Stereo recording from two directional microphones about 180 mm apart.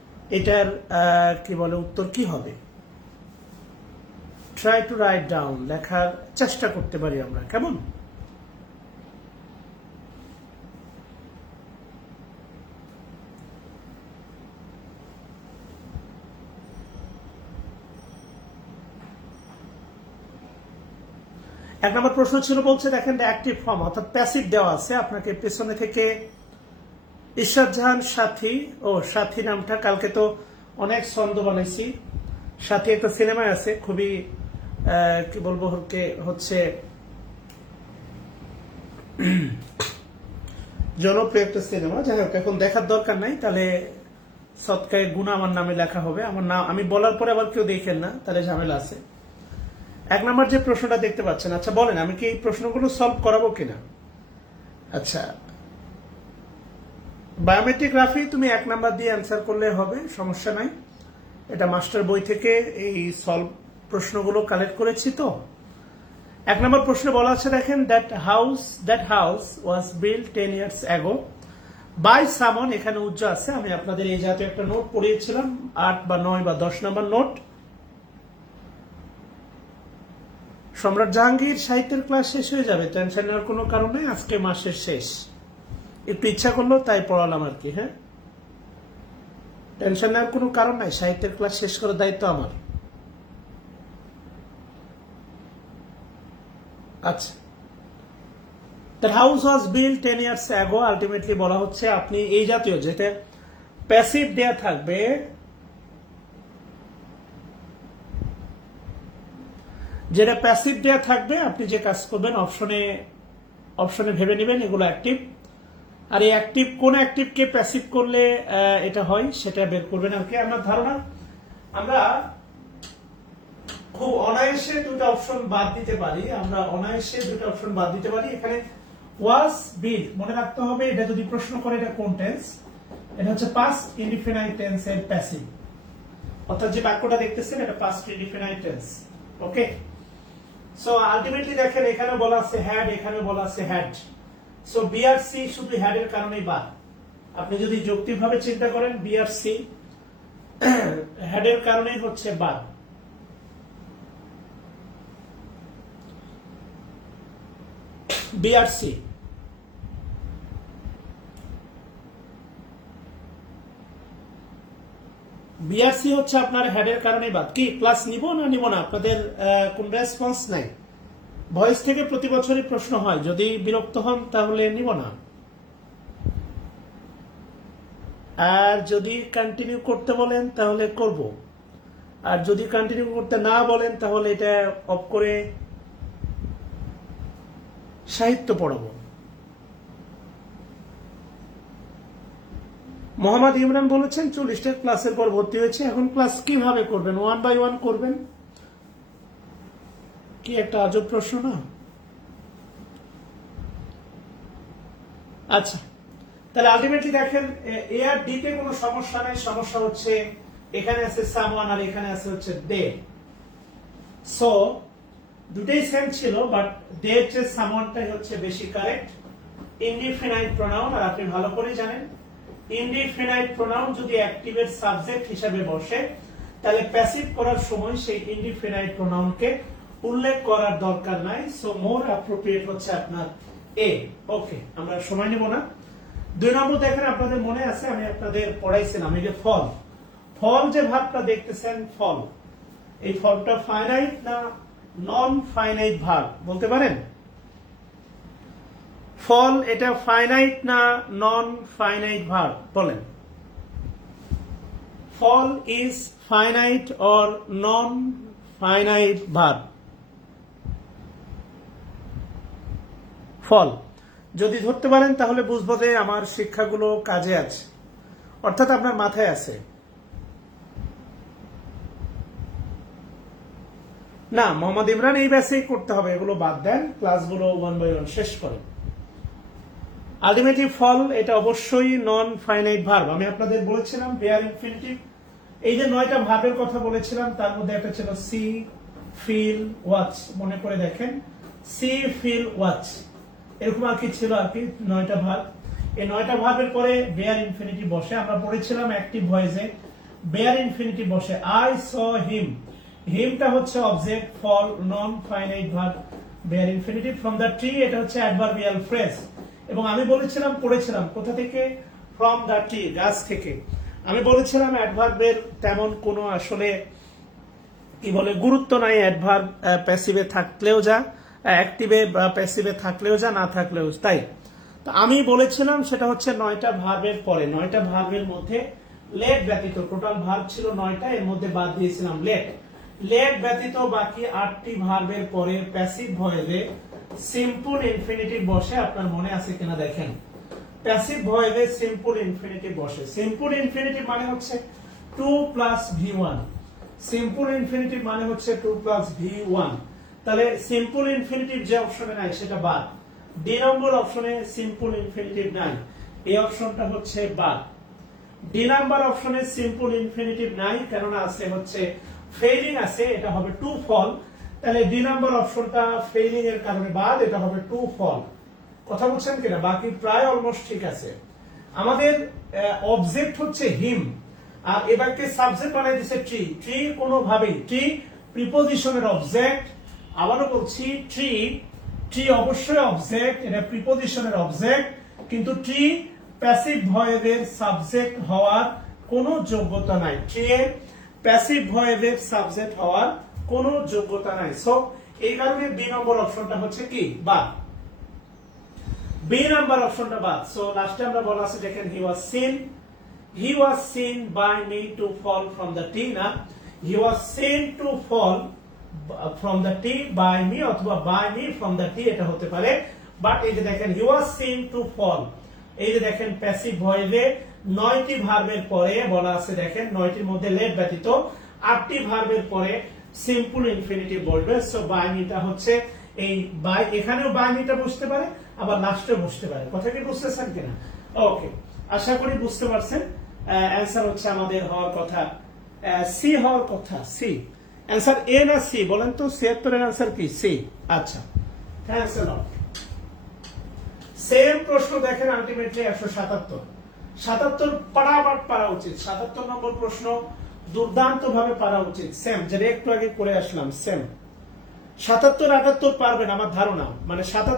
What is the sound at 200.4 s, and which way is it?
Speech, 35° left (ahead or behind).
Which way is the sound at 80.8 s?
10° left (ahead or behind).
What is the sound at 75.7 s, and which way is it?
Speech, 20° left (ahead or behind).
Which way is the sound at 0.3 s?
25° left (ahead or behind).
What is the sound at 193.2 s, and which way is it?
A man's voice, 20° left (ahead or behind).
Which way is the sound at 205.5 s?
25° left (ahead or behind).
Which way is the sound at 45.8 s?
10° left (ahead or behind).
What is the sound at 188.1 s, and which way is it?
Speech, centre (ahead or behind).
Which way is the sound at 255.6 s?
35° left (ahead or behind).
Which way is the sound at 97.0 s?
25° left (ahead or behind).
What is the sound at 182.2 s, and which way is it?
Speech, 20° left (ahead or behind).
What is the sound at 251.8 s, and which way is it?
Speech, 10° left (ahead or behind).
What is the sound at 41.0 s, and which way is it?
Speech, 15° left (ahead or behind).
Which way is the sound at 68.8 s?
10° left (ahead or behind).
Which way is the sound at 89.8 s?
25° left (ahead or behind).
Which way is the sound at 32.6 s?
10° left (ahead or behind).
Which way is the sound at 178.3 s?
25° left (ahead or behind).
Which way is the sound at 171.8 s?
40° left (ahead or behind).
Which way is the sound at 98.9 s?
25° left (ahead or behind).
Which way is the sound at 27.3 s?
15° left (ahead or behind).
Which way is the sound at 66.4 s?
5° left (ahead or behind).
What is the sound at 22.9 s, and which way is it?
Speech, 20° left (ahead or behind).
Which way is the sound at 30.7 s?
25° left (ahead or behind).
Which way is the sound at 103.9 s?
Centre (ahead or behind).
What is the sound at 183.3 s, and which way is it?
A man's voice, 25° left (ahead or behind).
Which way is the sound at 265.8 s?
10° left (ahead or behind).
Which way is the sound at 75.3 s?
35° left (ahead or behind).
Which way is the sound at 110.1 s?
15° left (ahead or behind).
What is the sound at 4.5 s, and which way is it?
Speech, 15° left (ahead or behind).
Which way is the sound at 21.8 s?
20° left (ahead or behind).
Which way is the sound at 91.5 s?
20° left (ahead or behind).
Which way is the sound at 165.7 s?
35° left (ahead or behind).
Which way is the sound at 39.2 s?
15° left (ahead or behind).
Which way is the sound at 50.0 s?
15° left (ahead or behind).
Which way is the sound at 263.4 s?
10° left (ahead or behind).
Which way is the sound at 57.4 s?
5° left (ahead or behind).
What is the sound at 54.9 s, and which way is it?
A man's voice, 10° left (ahead or behind).